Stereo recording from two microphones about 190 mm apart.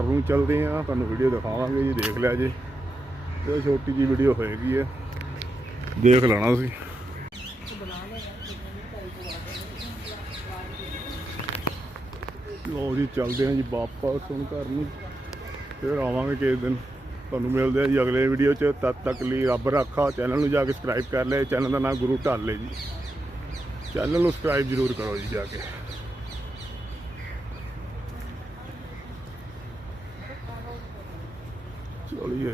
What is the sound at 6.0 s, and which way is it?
Speech, 35° right (ahead or behind).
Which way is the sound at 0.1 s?
10° right (ahead or behind).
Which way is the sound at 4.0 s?
10° right (ahead or behind).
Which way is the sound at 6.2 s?
15° right (ahead or behind).